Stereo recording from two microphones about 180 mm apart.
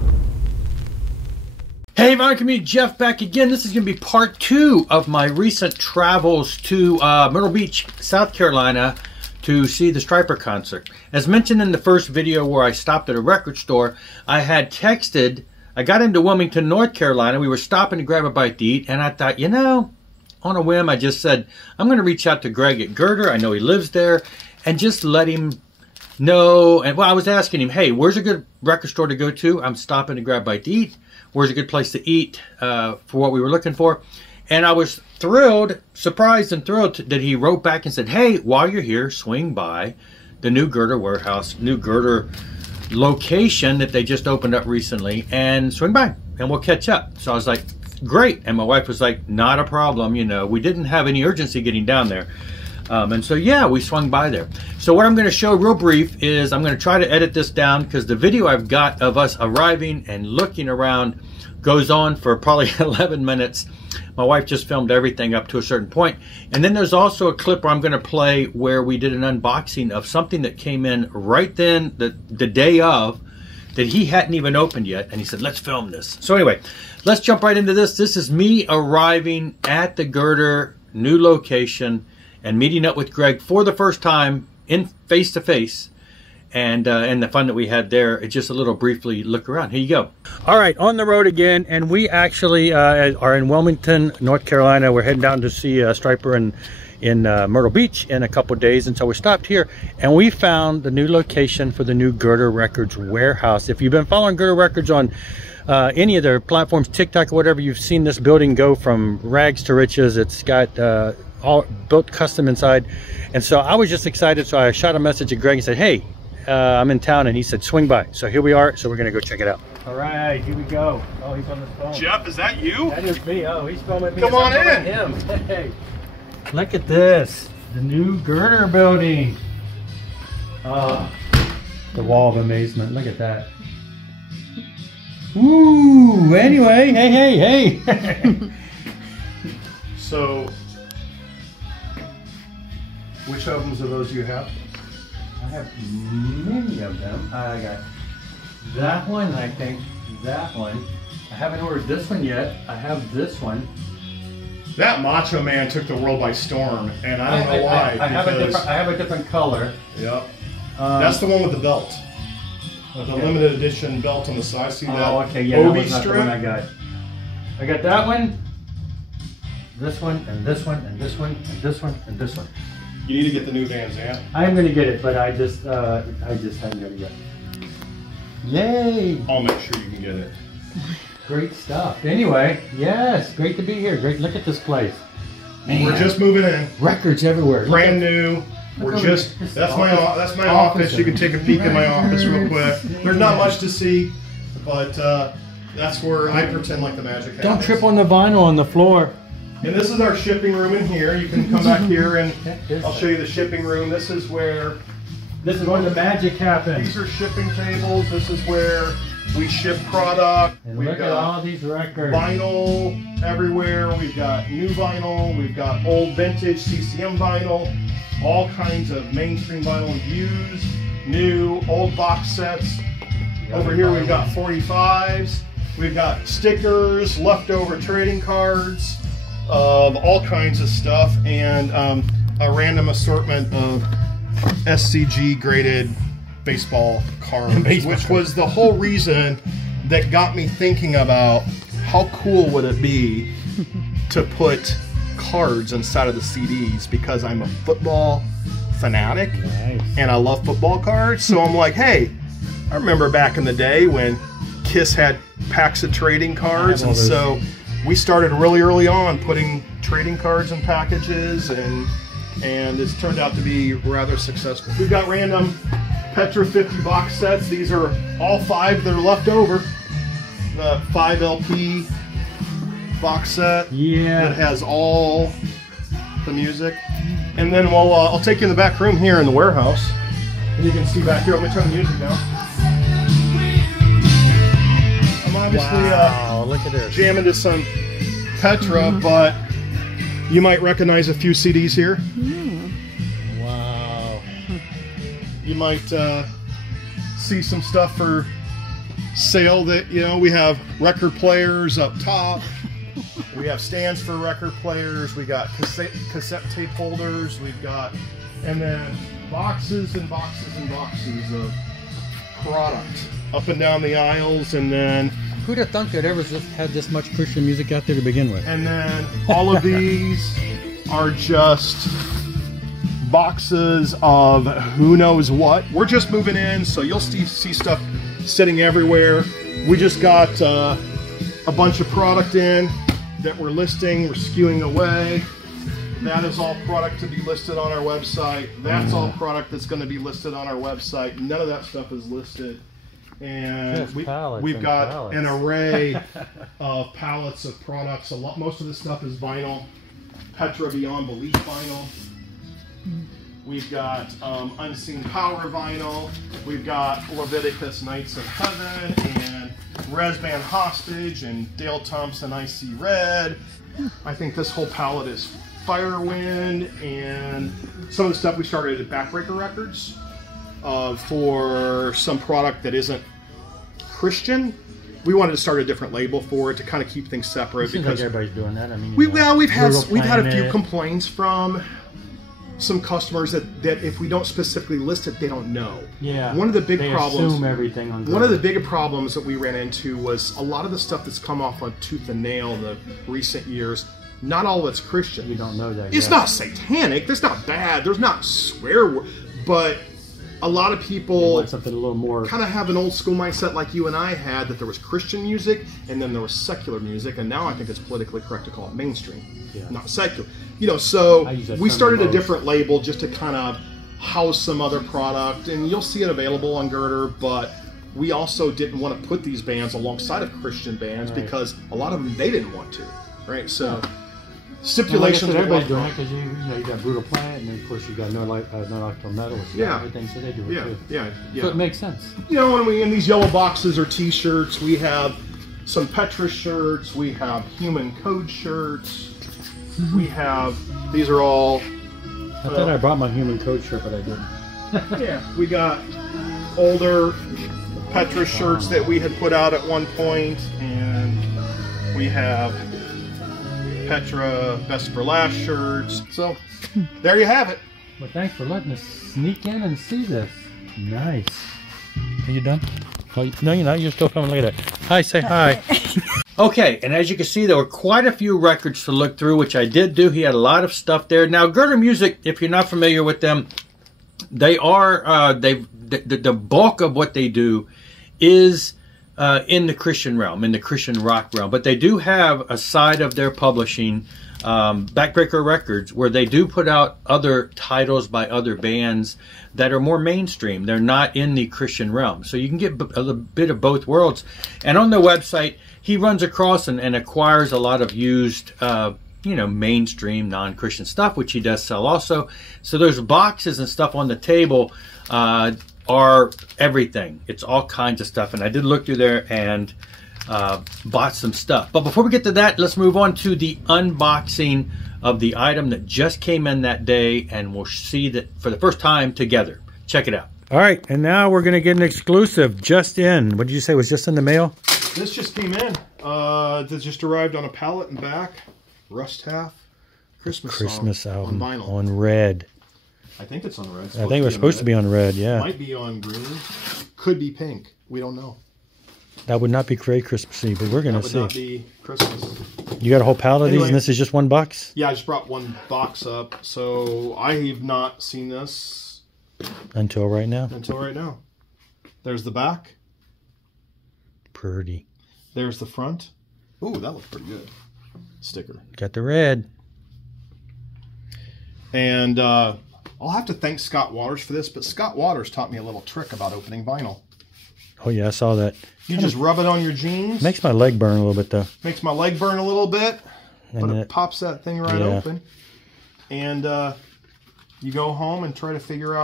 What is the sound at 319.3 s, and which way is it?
Speech, 30° left (ahead or behind).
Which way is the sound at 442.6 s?
35° right (ahead or behind).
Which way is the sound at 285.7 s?
20° left (ahead or behind).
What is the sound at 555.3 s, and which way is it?
Speech, 40° left (ahead or behind).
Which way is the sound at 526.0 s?
30° left (ahead or behind).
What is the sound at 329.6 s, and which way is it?
Speech, 65° right (ahead or behind).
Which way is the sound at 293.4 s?
45° right (ahead or behind).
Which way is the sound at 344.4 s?
50° left (ahead or behind).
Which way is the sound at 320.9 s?
15° left (ahead or behind).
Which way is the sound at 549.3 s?
5° left (ahead or behind).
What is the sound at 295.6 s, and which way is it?
Speech, 35° left (ahead or behind).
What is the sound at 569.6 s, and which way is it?
Speech, 35° left (ahead or behind).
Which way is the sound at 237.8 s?
60° left (ahead or behind).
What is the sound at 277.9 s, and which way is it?
Speech, 15° left (ahead or behind).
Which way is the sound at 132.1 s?
60° right (ahead or behind).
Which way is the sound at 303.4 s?
20° right (ahead or behind).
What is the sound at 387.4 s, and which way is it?
Speech, 30° left (ahead or behind).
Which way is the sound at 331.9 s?
35° left (ahead or behind).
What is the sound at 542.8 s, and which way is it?
Speech, 5° left (ahead or behind).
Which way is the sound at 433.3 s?
35° right (ahead or behind).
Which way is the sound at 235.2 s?
50° left (ahead or behind).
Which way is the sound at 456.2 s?
25° left (ahead or behind).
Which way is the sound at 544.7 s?
20° left (ahead or behind).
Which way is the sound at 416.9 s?
20° right (ahead or behind).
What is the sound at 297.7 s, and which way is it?
Speech, 60° left (ahead or behind).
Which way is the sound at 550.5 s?
35° left (ahead or behind).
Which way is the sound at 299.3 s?
50° left (ahead or behind).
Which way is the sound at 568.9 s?
20° left (ahead or behind).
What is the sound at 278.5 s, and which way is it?
Speech, 5° left (ahead or behind).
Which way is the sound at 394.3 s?
15° right (ahead or behind).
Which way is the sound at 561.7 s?
65° left (ahead or behind).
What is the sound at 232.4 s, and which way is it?
Speech, 55° left (ahead or behind).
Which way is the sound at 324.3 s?
40° left (ahead or behind).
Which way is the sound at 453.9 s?
5° left (ahead or behind).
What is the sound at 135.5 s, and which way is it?
Speech, 70° right (ahead or behind).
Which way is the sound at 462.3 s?
65° right (ahead or behind).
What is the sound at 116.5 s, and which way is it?
Speech, 5° right (ahead or behind).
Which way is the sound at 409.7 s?
15° right (ahead or behind).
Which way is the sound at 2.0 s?
Centre (ahead or behind).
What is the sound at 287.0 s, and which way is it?
Speech, 50° left (ahead or behind).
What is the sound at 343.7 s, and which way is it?
Speech, 40° left (ahead or behind).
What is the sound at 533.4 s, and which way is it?
Speech, 25° left (ahead or behind).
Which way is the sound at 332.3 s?
45° left (ahead or behind).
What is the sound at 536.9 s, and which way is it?
Speech, 25° left (ahead or behind).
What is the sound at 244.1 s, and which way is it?
Speech, 5° left (ahead or behind).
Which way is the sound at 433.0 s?
20° right (ahead or behind).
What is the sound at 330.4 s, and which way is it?
Speech, 35° right (ahead or behind).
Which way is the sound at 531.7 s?
5° right (ahead or behind).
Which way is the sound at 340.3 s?
20° left (ahead or behind).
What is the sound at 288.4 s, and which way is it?
Speech, 5° right (ahead or behind).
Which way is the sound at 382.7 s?
20° right (ahead or behind).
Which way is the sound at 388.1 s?
15° right (ahead or behind).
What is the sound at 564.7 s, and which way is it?
Speech, 45° left (ahead or behind).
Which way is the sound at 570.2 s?
5° left (ahead or behind).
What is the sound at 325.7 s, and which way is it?
A man's voice, 5° left (ahead or behind).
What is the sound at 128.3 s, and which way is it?
Speech, 25° left (ahead or behind).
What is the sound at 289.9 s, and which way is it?
Speech, 50° left (ahead or behind).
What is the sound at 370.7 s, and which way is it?
Speech, 20° left (ahead or behind).